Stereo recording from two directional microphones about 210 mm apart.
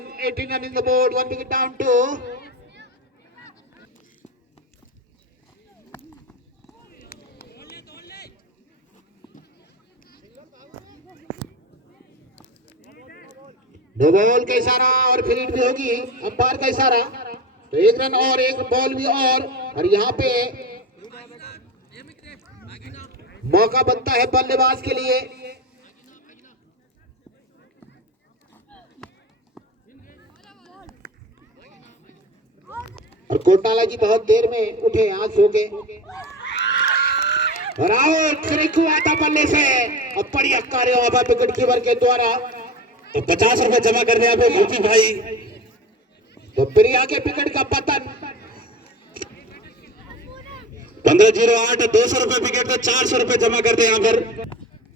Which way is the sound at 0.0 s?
45° right (ahead or behind).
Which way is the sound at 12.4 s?
50° left (ahead or behind).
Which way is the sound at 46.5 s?
40° right (ahead or behind).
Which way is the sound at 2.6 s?
55° right (ahead or behind).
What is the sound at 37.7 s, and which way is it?
Speech, 40° right (ahead or behind).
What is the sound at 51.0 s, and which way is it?
Speech, 40° right (ahead or behind).